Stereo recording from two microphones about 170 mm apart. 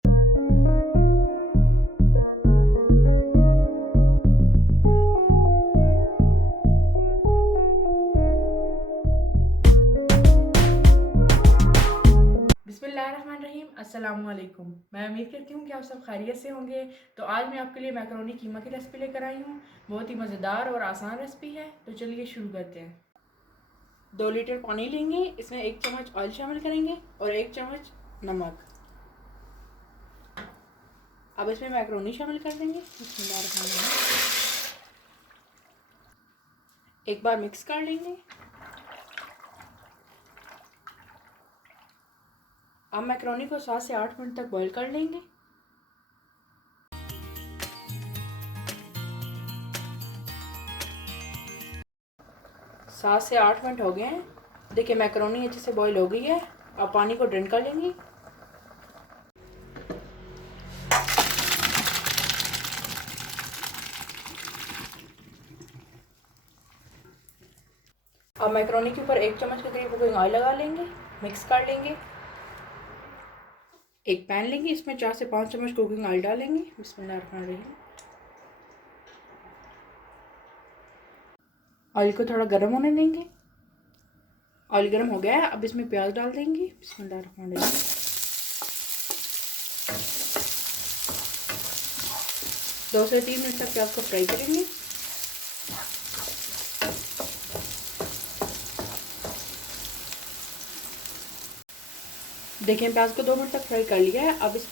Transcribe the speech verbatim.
अस्सलामुअलैकुम। मैं उम्मीद करती हूँ कि आप सब खैरियत से होंगे। तो आज मैं आपके लिए मैकरोनी कीमा की रेसिपी लेकर आई हूँ। बहुत ही मज़ेदार और आसान रेसिपी है। तो चलिए शुरू करते हैं। दो लीटर पानी लेंगे, इसमें एक चम्मच ऑयल शामिल करेंगे और एक चम्मच नमक। अब इसमें मैकरोनी शामिल कर देंगे। एक बार मिक्स कर लेंगे। अब मैकरोनी को सात से आठ मिनट तक बॉईल कर लेंगे। सात से आठ मिनट हो गए हैं। देखिए मैकरोनी अच्छे से बॉईल हो गई है। अब पानी को ड्रेन कर लेंगे। अब मैकरोनी के ऊपर एक चम्मच के करीब कुकिंग ऑयल लगा लेंगे। मिक्स कर लेंगे। एक पैन लेंगे, इसमें चार से पाँच चम्मच कुकिंग ऑयल डालेंगे। बिस्मिल्लाहिर्रहमानिर्रहीम। ऑयल को थोड़ा गर्म होने देंगे। ऑयल गर्म हो गया है। अब इसमें प्याज डाल देंगे। बिस्मिल्लाहिर्रहमानिर्रहीम। दो से तीन मिनट तक प्याज को फ्राई करेंगे। देखिए प्याज को दो मिनट तक फ्राई कर लिया है। अब इसमें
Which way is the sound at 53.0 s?
50° left (ahead or behind).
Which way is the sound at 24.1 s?
40° left (ahead or behind).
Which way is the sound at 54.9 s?
55° left (ahead or behind).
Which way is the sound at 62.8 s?
Centre (ahead or behind).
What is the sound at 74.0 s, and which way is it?
Speech, 55° left (ahead or behind).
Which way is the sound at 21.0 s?
Centre (ahead or behind).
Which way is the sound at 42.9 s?
50° left (ahead or behind).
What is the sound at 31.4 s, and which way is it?
Speech, 45° left (ahead or behind).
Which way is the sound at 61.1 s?
Centre (ahead or behind).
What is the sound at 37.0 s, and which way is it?
A woman's voice, 45° left (ahead or behind).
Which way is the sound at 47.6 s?
Centre (ahead or behind).